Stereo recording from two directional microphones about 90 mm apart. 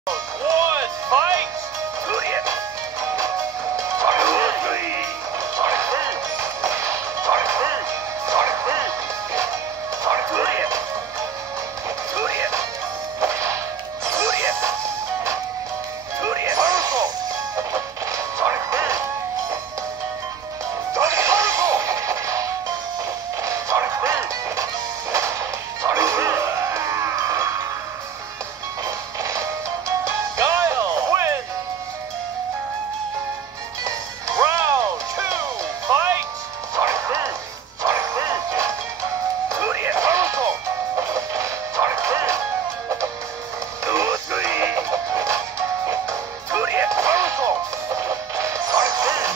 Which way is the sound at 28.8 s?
40° right (ahead or behind).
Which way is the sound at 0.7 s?
30° right (ahead or behind).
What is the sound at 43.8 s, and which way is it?
Music, 35° right (ahead or behind).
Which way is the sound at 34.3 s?
25° right (ahead or behind).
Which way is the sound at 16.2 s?
30° right (ahead or behind).